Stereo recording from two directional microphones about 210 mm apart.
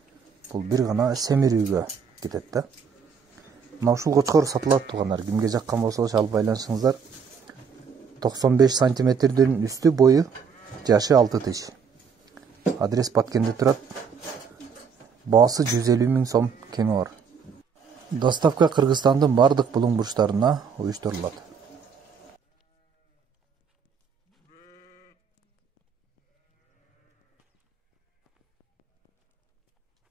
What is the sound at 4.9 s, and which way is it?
Speech, 35° right (ahead or behind).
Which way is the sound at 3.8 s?
15° right (ahead or behind).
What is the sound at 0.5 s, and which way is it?
Speech, 20° right (ahead or behind).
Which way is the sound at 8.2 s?
20° right (ahead or behind).